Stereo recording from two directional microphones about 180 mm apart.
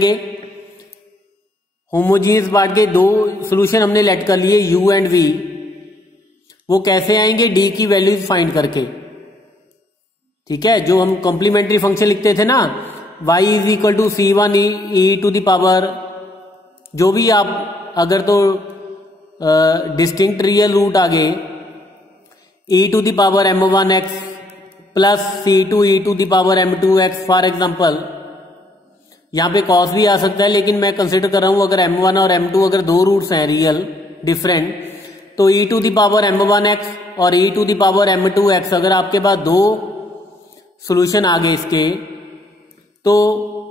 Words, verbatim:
Homogeneous part के दो solution हमने लेट कर लिए u एंड v, वो कैसे आएंगे, d की वैल्यूज फाइंड करके। ठीक है, जो हम कॉम्प्लीमेंट्री फंक्शन लिखते थे ना, y is equal to C one E to the power, जो भी आप अगर तो डिस्टिंक्ट रियल रूट आ गए e to the power M one x plus C to E to the power M to x for example. यहाँ पे cos भी आ सकता है, लेकिन मैं कंसिडर कर रहा हूं अगर एम वन और एम टू अगर दो रूट्स हैं रियल डिफरेंट, तो e to the power M one x और e to the power M to x अगर आपके पास दो सॉल्यूशन आ गए इसके, तो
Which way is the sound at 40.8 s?
20° left (ahead or behind).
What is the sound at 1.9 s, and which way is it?
A man's voice, 10° left (ahead or behind).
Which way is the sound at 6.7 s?
20° left (ahead or behind).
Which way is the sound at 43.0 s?
20° left (ahead or behind).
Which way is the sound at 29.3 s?
20° left (ahead or behind).